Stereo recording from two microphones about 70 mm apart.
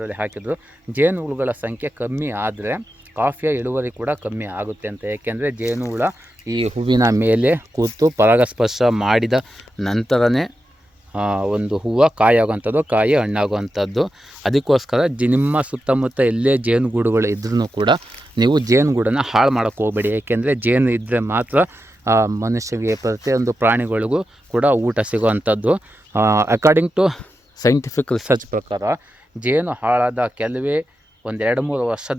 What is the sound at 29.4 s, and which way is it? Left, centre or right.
Speech, right.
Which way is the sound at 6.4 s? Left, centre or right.
Right.